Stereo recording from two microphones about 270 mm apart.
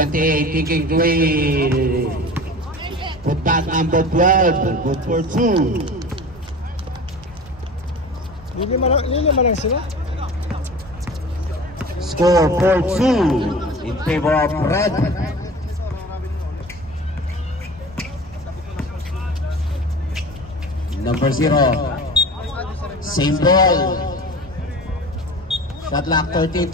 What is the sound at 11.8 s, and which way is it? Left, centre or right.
Speech, centre.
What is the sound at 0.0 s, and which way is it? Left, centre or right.
Music, right.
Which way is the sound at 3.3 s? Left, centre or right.
Right.